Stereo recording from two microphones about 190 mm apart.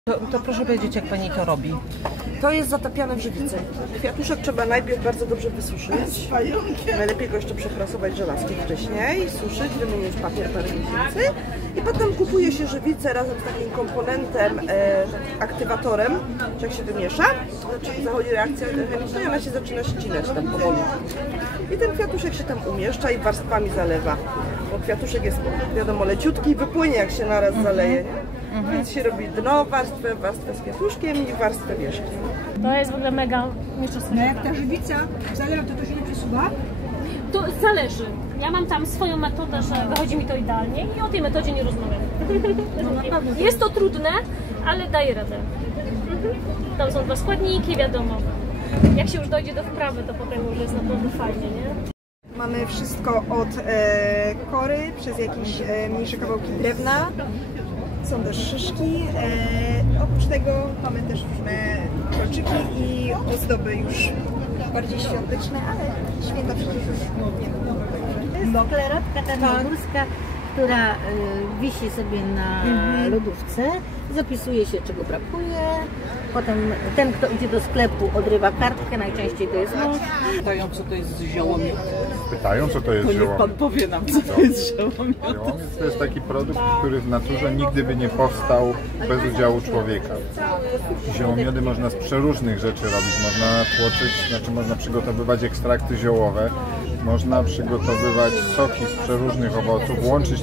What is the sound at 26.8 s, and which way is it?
Speech, 5° right (ahead or behind).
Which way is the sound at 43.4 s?
15° right (ahead or behind).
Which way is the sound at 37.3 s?
20° right (ahead or behind).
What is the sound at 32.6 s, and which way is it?
Speech, 15° left (ahead or behind).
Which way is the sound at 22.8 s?
Centre (ahead or behind).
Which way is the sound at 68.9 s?
50° left (ahead or behind).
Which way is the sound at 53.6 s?
20° left (ahead or behind).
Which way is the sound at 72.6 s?
40° left (ahead or behind).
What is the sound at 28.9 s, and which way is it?
Speech, 5° right (ahead or behind).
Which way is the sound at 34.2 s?
50° right (ahead or behind).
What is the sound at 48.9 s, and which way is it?
Speech, 5° right (ahead or behind).